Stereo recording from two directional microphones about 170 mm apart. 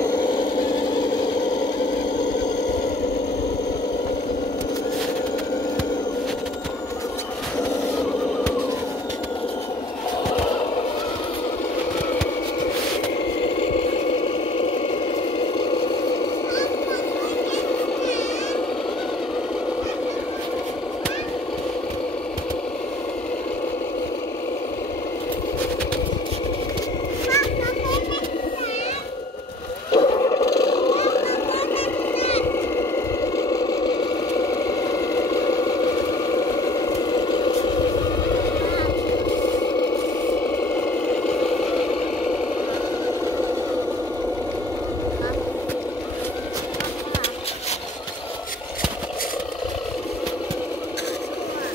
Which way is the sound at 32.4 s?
15° left (ahead or behind).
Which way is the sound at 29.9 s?
30° left (ahead or behind).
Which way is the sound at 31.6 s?
35° left (ahead or behind).